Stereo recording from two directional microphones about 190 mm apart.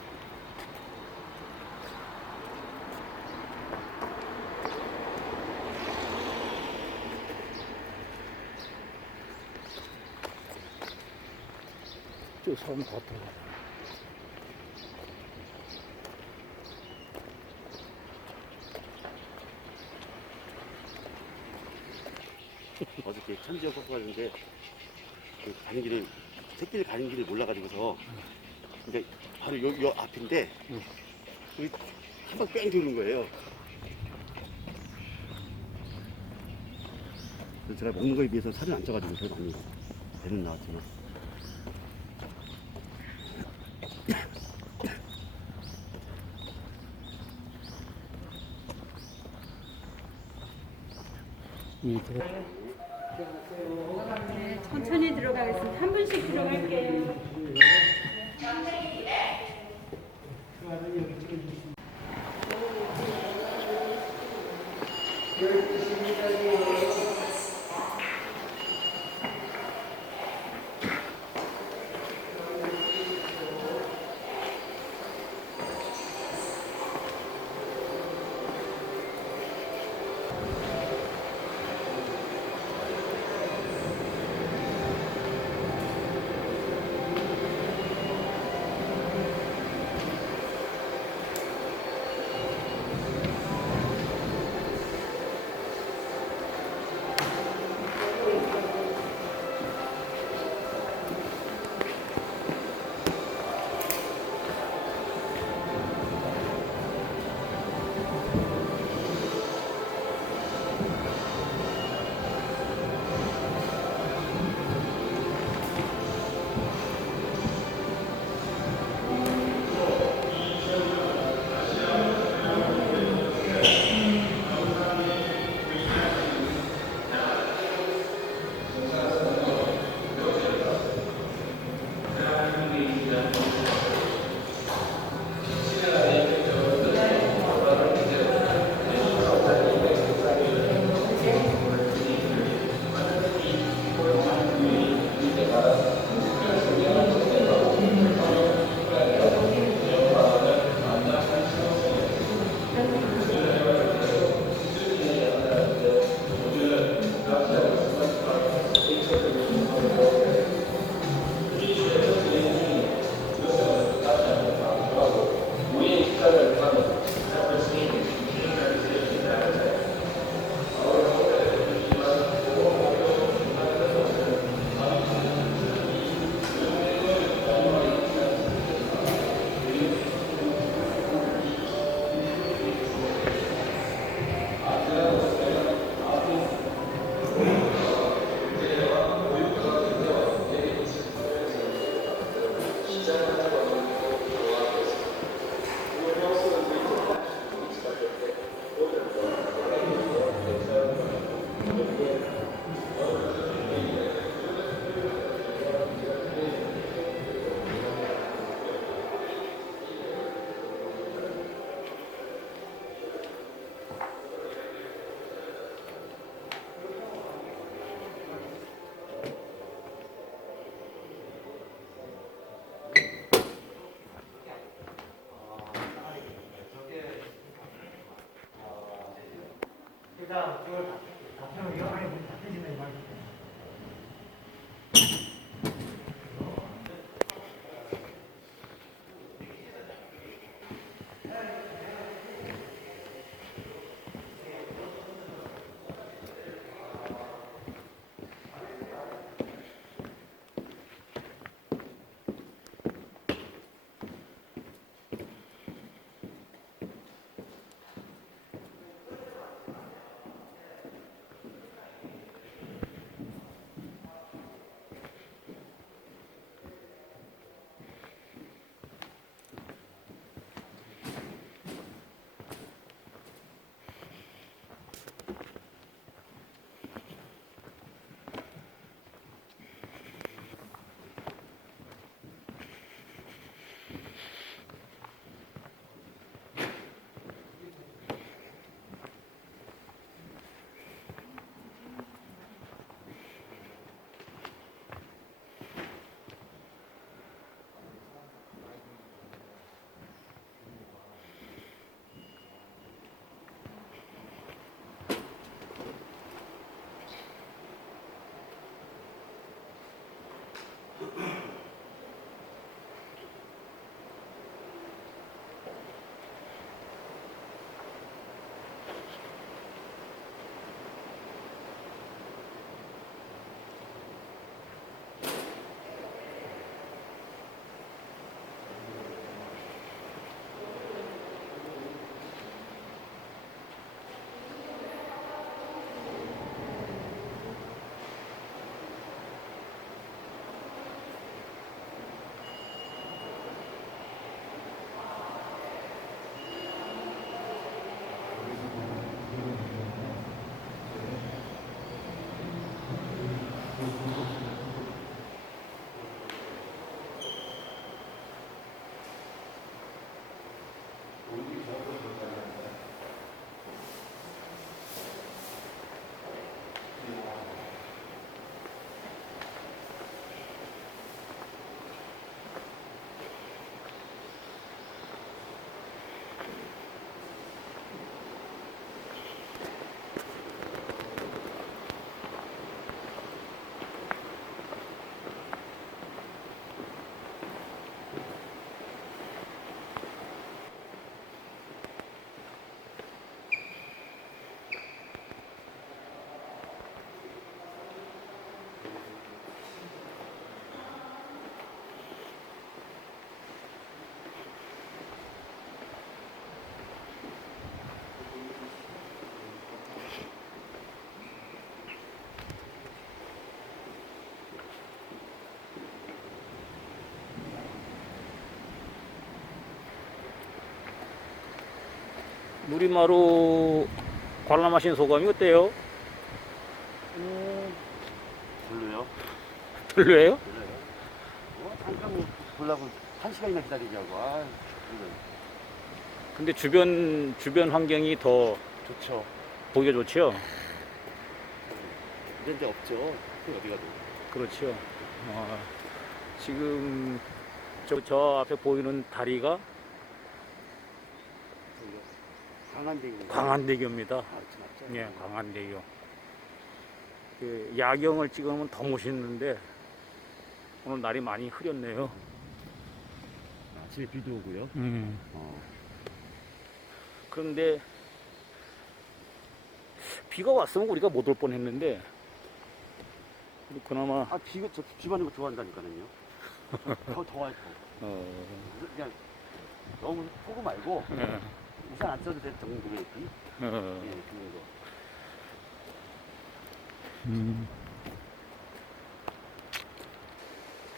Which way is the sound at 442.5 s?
50° right (ahead or behind).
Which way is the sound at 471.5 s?
5° right (ahead or behind).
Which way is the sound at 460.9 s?
5° right (ahead or behind).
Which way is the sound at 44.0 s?
50° left (ahead or behind).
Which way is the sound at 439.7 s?
Centre (ahead or behind).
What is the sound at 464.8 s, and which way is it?
Speech, 10° right (ahead or behind).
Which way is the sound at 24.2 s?
45° left (ahead or behind).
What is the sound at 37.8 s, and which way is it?
Speech, 55° left (ahead or behind).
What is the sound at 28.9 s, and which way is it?
Speech, 40° left (ahead or behind).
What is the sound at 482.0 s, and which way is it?
Speech, 5° left (ahead or behind).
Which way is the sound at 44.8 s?
35° left (ahead or behind).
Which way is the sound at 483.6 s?
5° right (ahead or behind).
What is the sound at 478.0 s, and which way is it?
Speech, 25° right (ahead or behind).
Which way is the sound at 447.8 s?
5° right (ahead or behind).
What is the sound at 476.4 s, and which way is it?
Speech, 20° right (ahead or behind).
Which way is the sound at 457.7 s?
15° right (ahead or behind).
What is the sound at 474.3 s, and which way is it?
Speech, 25° right (ahead or behind).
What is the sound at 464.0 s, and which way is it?
Speech, 50° right (ahead or behind).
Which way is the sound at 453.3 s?
15° right (ahead or behind).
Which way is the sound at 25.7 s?
45° left (ahead or behind).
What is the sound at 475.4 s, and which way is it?
Speech, centre (ahead or behind).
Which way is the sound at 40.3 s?
10° right (ahead or behind).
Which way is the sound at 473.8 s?
10° right (ahead or behind).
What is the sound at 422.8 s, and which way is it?
Speech, centre (ahead or behind).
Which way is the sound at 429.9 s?
Centre (ahead or behind).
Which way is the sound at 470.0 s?
10° right (ahead or behind).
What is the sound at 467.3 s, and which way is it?
Speech, 10° right (ahead or behind).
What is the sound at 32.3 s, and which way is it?
Speech, 45° left (ahead or behind).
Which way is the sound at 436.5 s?
Centre (ahead or behind).